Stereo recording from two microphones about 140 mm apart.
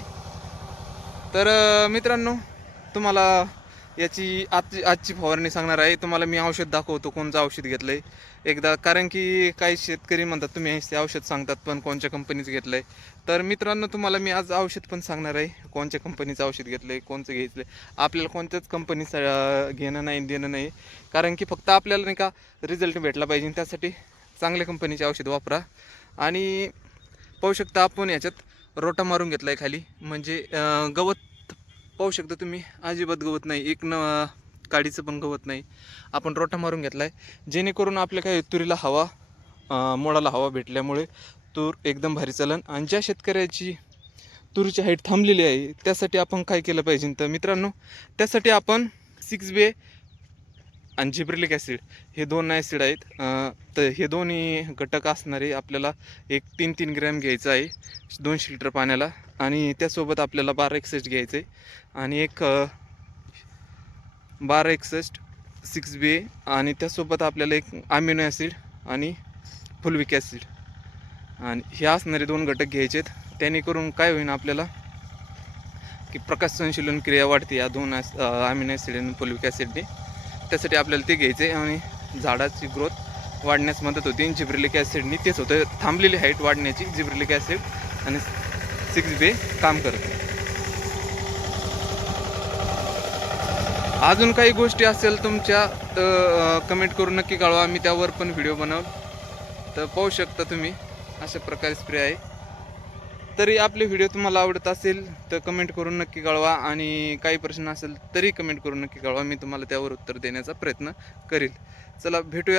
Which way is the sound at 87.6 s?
80° right.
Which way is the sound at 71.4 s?
15° right (ahead or behind).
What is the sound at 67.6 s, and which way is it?
Speech, 20° right (ahead or behind).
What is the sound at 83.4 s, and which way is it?
Speech, 20° right (ahead or behind).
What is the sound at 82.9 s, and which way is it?
Vehicle, 55° right (ahead or behind).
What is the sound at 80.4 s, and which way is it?
Speech, 10° right (ahead or behind).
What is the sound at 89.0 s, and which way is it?
Speech, 20° right (ahead or behind).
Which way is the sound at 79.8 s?
50° right (ahead or behind).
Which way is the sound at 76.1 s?
20° right (ahead or behind).